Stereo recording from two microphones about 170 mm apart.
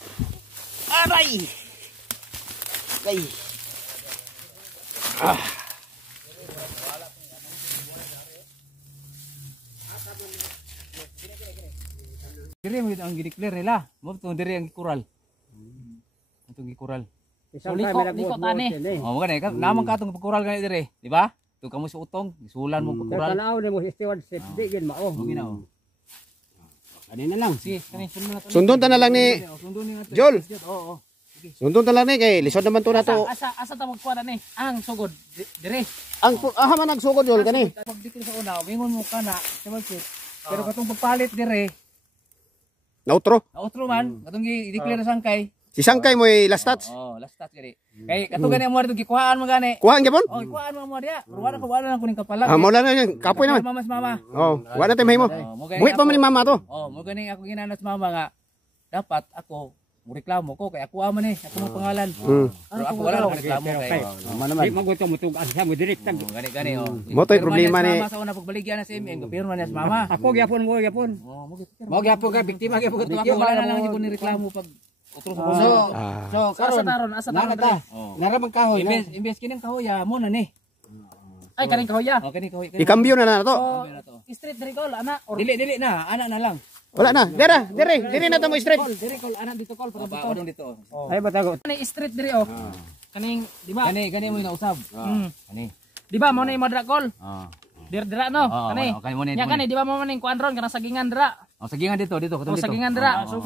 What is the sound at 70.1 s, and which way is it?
Speech, 90° right.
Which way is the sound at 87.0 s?
20° left (ahead or behind).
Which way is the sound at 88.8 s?
40° left (ahead or behind).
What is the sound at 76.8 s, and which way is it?
Speech, 20° left (ahead or behind).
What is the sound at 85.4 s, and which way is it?
Speech, 40° left (ahead or behind).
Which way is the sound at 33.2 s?
15° left (ahead or behind).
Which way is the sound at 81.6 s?
25° left (ahead or behind).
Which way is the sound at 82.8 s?
10° left (ahead or behind).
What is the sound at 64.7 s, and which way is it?
Speech, 90° right.